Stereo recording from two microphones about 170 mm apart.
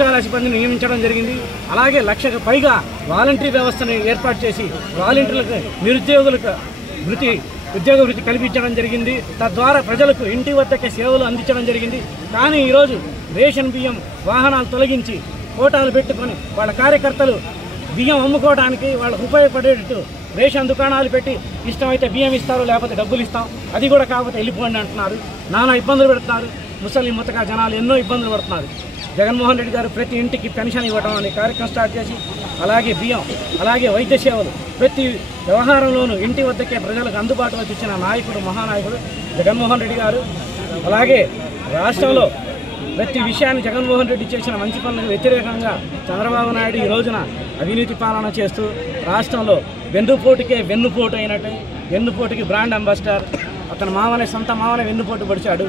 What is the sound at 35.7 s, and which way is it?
Speech, 5° right (ahead or behind).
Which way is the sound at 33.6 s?
10° right (ahead or behind).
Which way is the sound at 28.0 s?
5° right (ahead or behind).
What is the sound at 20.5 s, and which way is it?
Speech, 5° right (ahead or behind).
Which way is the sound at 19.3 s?
25° right (ahead or behind).